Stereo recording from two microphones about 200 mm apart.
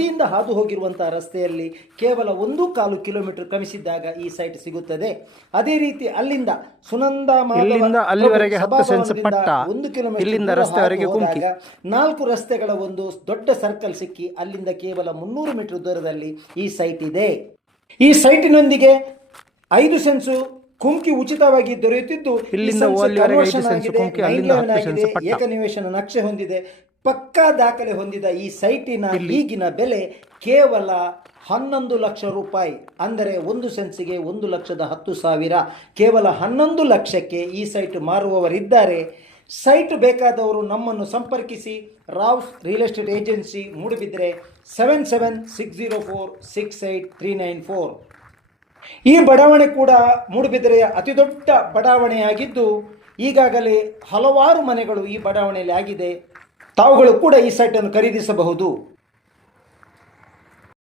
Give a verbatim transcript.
ಇಂದ ಹಾದು ಹೋಗಿರುವಂತಹ ರಸ್ತೆಯಲ್ಲಿ ಕೇವಲ ಒಂದು ಕಾಲು ಕಿಲೋಮೀಟರ್ ಕ್ರಮಿಸಿದ್ದಾಗ ಈ ಸೈಟ್ ಸಿಗುತ್ತದೆ. ಅದೇ ರೀತಿ ಅಲ್ಲಿಂದ ಸುನಂದ ಅಲ್ಲಿವರೆಗೆ ಒಂದು ಕಿಲೋಮೀಟರ್ ನಾಲ್ಕು ರಸ್ತೆಗಳ ಒಂದು ದೊಡ್ಡ ಸರ್ಕಲ್ ಸಿಕ್ಕಿ ಅಲ್ಲಿಂದ ಕೇವಲ ಮುನ್ನೂರು ಮೀಟರ್ ದೂರದಲ್ಲಿ ಈ ಸೈಟ್ ಇದೆ. ಈ ಸೈಟಿನೊಂದಿಗೆ ಐದು ಸೆನ್ಸು ಕುಂಕಿ ಉಚಿತವಾಗಿ ದೊರೆಯುತ್ತಿದ್ದು ಏಕನಿವೇಶನ ನಕ್ಷೆ ಹೊಂದಿದೆ. ಪಕ್ಕಾ ದಾಖಲೆ ಹೊಂದಿದ ಈ ಸೈಟಿನ ಈಗಿನ ಬೆಲೆ ಕೇವಲ ಹನ್ನೊಂದು ಲಕ್ಷ ರೂಪಾಯಿ, ಅಂದರೆ ಒಂದು ಸೆನ್ಸಿಗೆ ಒಂದು ಲಕ್ಷದ ಹತ್ತು ಸಾವಿರ. ಕೇವಲ ಹನ್ನೊಂದು ಲಕ್ಷಕ್ಕೆ ಈ ಸೈಟ್ ಮಾರುವವರಿದ್ದಾರೆ. ಸೈಟ್ ಬೇಕಾದವರು ನಮ್ಮನ್ನು ಸಂಪರ್ಕಿಸಿ. Rouse real estate agency, Moodbidri, seven seven six zero four six eight three nine four. ಈ ಬಡಾವಣೆ ಕೂಡ ಮೂಡುಬಿದಿರೆಯ ಅತಿ ದೊಡ್ಡ ಬಡಾವಣೆಯಾಗಿದ್ದು ಈಗಾಗಲೇ ಹಲವಾರು ಮನೆಗಳು ಈ ಬಡಾವಣೆಯಲ್ಲಿ ಆಗಿದೆ. ತಾವುಗಳು ಕೂಡ ಈ ಸೈಟನ್ನು ಖರೀದಿಸಬಹುದು.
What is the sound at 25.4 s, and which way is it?
A woman's voice, 30° right (ahead or behind).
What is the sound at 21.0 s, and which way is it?
A man's voice, 30° right (ahead or behind).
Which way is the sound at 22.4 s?
Centre (ahead or behind).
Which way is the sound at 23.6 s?
Centre (ahead or behind).